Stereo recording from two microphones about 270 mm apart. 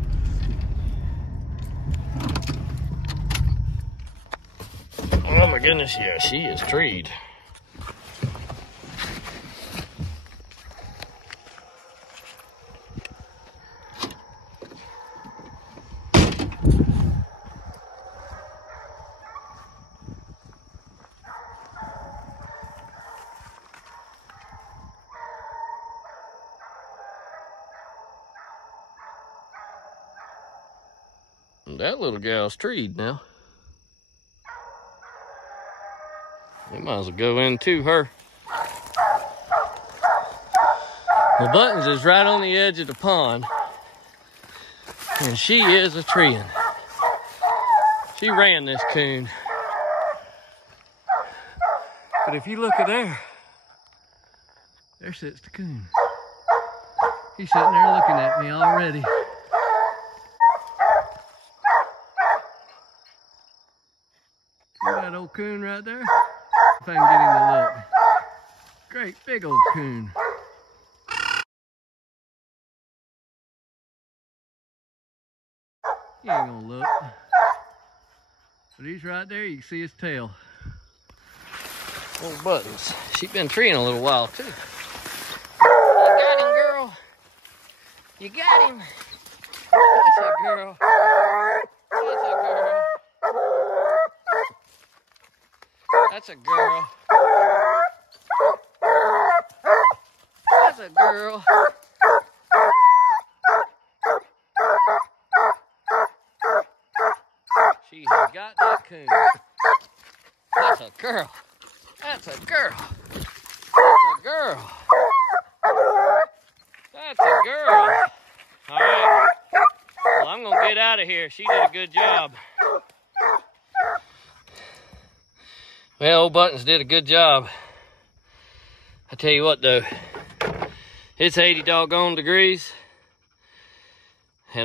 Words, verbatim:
Oh my goodness, yeah, she is treed. That little gal's treed now. We might as well go into her. The Buttons is right on the edge of the pond, and she is a treeing. She ran this coon. But if you look at there, there sits the coon. He's sitting there looking at me already. See that old coon right there? If I can get him to look. Great big old coon. He ain't gonna look. But he's right there, you can see his tail. Old Buttons. She's been treeing a little while too. You got him, girl. You got him. That's a girl. That's a girl. That's a girl. That's a girl. She has got that coon. That's a girl. That's a girl. That's a girl. That's a girl. All right. Well, I'm going to get out of here. She did a good job. Well, old Buttons did a good job. I tell you what, though. It's eighty doggone degrees.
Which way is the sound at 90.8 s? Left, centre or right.
Centre.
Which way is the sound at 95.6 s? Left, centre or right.
Centre.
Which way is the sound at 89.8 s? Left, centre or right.
Centre.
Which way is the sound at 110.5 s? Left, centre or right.
Centre.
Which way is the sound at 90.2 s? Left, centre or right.
Centre.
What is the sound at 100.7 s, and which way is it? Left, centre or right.
Speech, centre.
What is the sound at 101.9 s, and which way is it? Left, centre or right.
Dog, centre.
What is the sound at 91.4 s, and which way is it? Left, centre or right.
Dog, centre.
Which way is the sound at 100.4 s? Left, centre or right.
Right.